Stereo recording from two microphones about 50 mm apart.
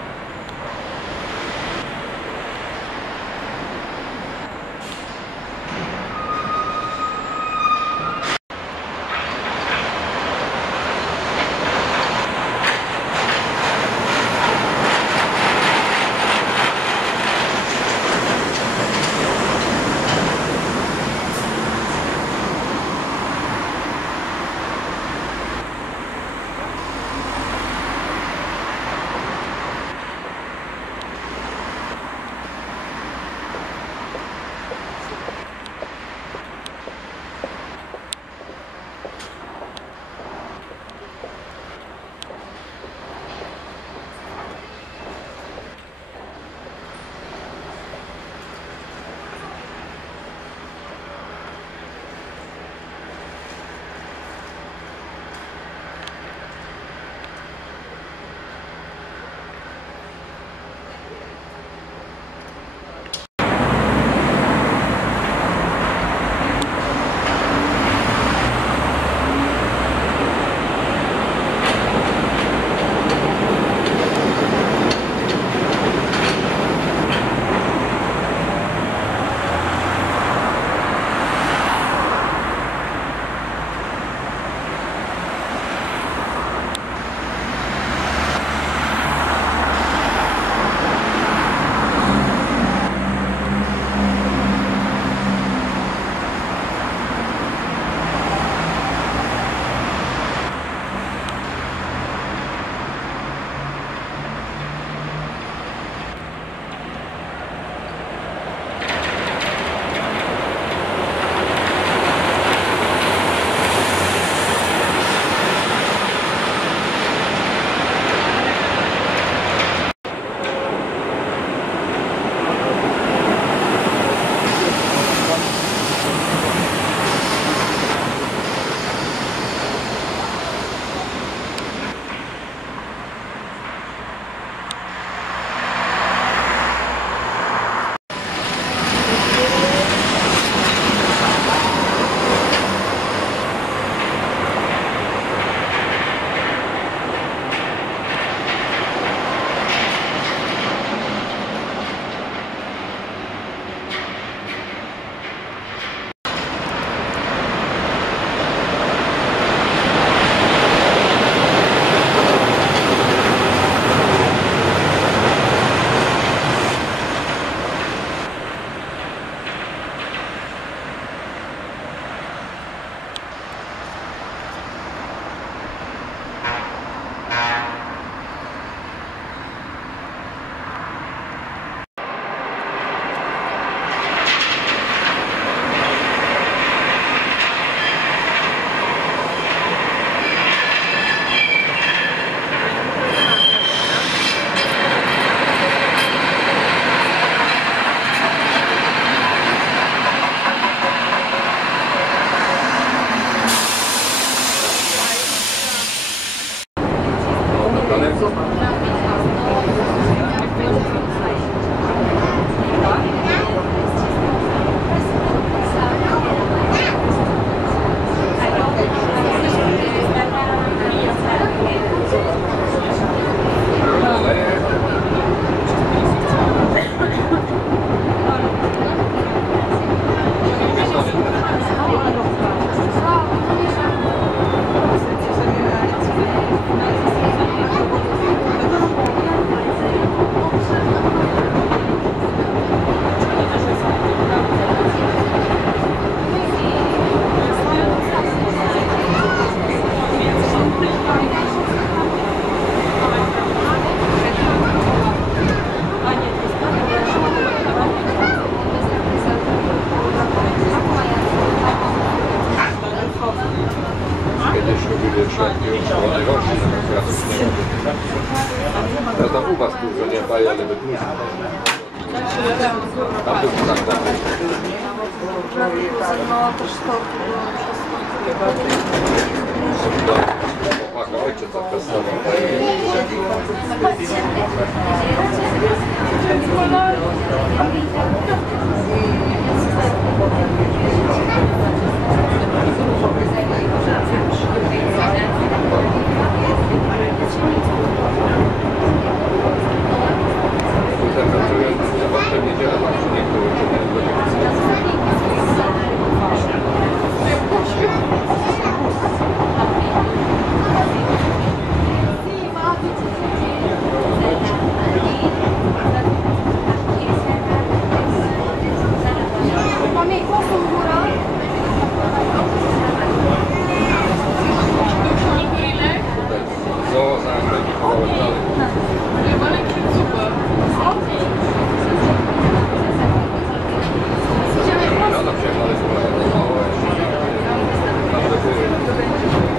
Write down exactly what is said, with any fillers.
Tätä upastuusalia päijälle nyt niistä. Tam to tak dalej. Chłopaka, ojciec zapresował.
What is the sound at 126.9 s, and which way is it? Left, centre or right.
Waves, centre.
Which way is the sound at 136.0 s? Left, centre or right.
Left.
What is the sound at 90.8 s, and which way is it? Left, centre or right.
Vehicle, right.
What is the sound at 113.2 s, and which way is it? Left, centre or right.
Vehicle, centre.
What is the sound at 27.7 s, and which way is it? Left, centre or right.
Vehicle, right.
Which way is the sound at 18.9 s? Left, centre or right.
Centre.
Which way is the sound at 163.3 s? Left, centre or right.
Right.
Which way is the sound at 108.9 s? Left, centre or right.
Right.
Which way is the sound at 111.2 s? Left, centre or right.
Centre.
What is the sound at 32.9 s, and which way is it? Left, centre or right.
Vehicle, centre.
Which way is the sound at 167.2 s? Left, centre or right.
Centre.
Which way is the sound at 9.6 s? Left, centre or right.
Centre.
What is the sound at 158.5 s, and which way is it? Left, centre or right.
Waves, centre.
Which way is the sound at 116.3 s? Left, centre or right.
Centre.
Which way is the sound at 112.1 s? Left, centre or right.
Centre.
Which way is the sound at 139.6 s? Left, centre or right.
Left.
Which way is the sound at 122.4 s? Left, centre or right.
Left.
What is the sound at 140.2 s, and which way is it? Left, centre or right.
Train, left.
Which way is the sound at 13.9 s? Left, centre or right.
Centre.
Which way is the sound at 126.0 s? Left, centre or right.
Centre.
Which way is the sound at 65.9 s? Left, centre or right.
Centre.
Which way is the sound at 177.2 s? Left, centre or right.
Left.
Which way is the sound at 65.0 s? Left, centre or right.
Left.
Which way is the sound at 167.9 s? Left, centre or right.
Centre.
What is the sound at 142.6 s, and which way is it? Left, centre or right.
Vehicle, centre.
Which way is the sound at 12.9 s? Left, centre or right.
Centre.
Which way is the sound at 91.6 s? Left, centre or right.
Right.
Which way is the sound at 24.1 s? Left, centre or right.
Centre.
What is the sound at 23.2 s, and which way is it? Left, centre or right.
Vehicle, right.